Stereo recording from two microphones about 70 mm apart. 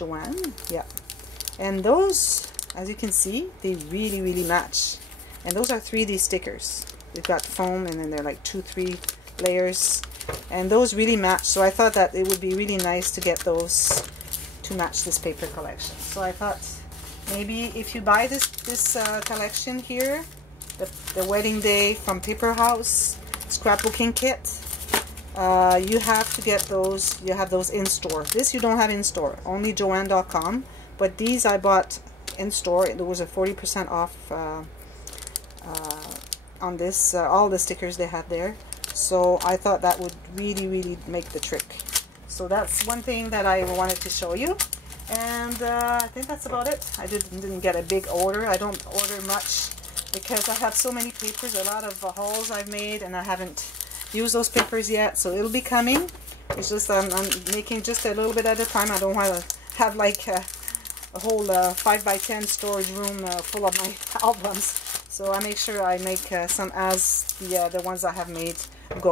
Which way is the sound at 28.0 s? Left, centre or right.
Left.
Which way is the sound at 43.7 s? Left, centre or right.
Centre.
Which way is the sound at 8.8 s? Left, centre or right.
Left.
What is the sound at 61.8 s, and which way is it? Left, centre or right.
Speech, left.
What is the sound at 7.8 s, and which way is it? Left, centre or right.
Speech, left.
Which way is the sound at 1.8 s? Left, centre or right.
Left.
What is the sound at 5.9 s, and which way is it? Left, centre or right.
Speech, left.